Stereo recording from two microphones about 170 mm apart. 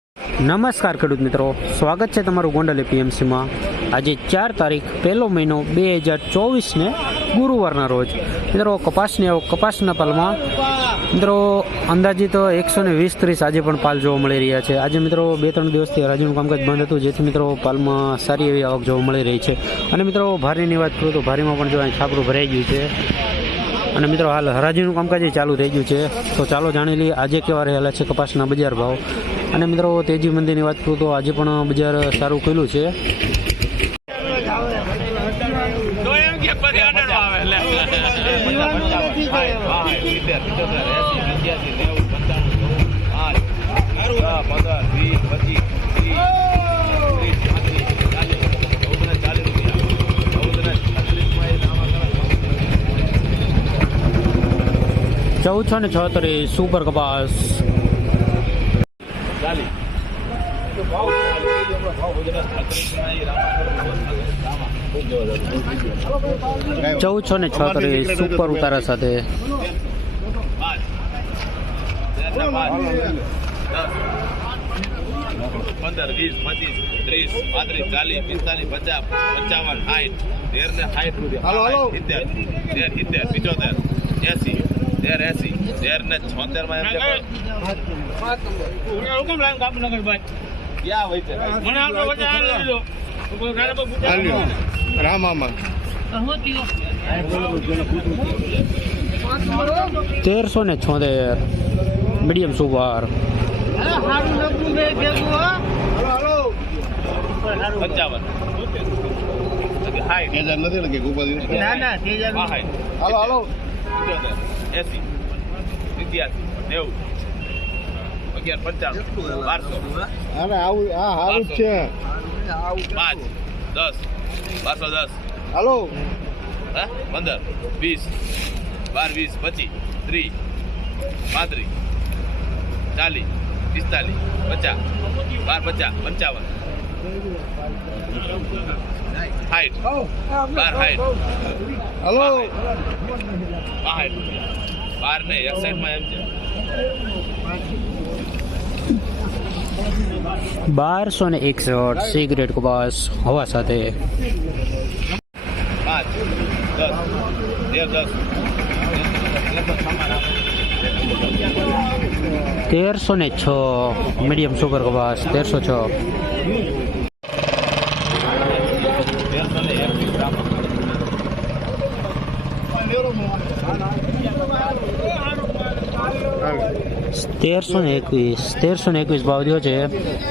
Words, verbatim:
નમસ્કાર ખેડૂત મિત્રો, સ્વાગત છે તમારું ગોંડલ એપીએમસીમાં। આજે ચાર તારીખ પહેલો મહિનો બે હજાર ચોવીસને ગુરુવારના રોજ મિત્રો કપાસની આવક કપાસના પાલમાં મિત્રો અંદાજિત એકસો ને વીસ ત્રીસ આજે પણ પાલ જોવા મળી રહ્યા છે। આજે મિત્રો બે ત્રણ દિવસથી હરાજીનું કામકાજ બંધ હતું, જેથી મિત્રો પાલમાં સારી એવી આવક જોવા મળી રહી છે। અને મિત્રો ભારીની વાત કરું તો ભારીમાં પણ જો અહીં છાપરું ભરાઈ ગયું છે અને મિત્રો હાલ હરાજીનું કામકાજ ચાલુ થઈ ગયું છે। તો ચાલો જાણી લઈએ આજે કેવા રહેલા છે કપાસના બજાર ભાવ। અને મિત્રો તેજી મંદીની વાત કરું તો આજે પણ બજાર સારું ખુલ્યું છે। ચૌદસો ને છોતેર સુપર કપાસ ચૌદસો ને છોતેર સુપર ઉતારા સાથે પંદર વીસ પચીસ ત્રીસ પાંત્રીસ ચાલીસ પિસ્તાલીસ પચાસ પંચાવન સાઠ તેર ને સાઠ રૂપિયા સિત્તેર તેર સિત્તેર પિચોતેર એસી તેર એસી તેર ને છોતેર માં તેરસો ને છોતેર મીડિયમ સુપર પંચાવન નથી લગે એસી સિત્યાસી નેવું અગિયાર પંચાવન બારસો પાંચ દસ બારસો દસ હાલો હા પંદર વીસ બાર વીસ પચીસ ત્રીસ પાંત્રીસ ચાલીસ પિસ્તાલીસ પચાસ બાર પચાસ પંચાવન સાઠ બાર સાઠ હલો સાઠ બાર ને એકસાઠ માં એમ છે બારસો ને એકસઠ સિગરેટ કપાસ હવા સાથે પાંચ દસ તેર દસ તેરસો ને છ મીડિયમ સુપર કપાસ તેરસો છ તેરસો ને એકવીસ તેરસો ને એકવીસ ભાવ થયો છે।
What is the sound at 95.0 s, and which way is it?
Speech, 65° left (ahead or behind).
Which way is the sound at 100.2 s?
40° left (ahead or behind).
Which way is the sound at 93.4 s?
35° left (ahead or behind).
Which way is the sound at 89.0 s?
25° left (ahead or behind).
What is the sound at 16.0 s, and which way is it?
A man's voice, 40° left (ahead or behind).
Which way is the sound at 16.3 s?
25° left (ahead or behind).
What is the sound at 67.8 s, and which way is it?
Speech, 20° left (ahead or behind).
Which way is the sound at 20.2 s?
20° left (ahead or behind).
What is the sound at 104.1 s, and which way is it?
Speech, 20° left (ahead or behind).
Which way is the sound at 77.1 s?
10° left (ahead or behind).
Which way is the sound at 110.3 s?
50° left (ahead or behind).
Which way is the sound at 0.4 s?
20° left (ahead or behind).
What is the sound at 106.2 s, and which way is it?
Boat, 45° left (ahead or behind).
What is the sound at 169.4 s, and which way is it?
Vehicle, 20° left (ahead or behind).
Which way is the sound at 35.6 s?
20° left (ahead or behind).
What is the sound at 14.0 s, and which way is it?
Speech, centre (ahead or behind).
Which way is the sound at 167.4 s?
45° left (ahead or behind).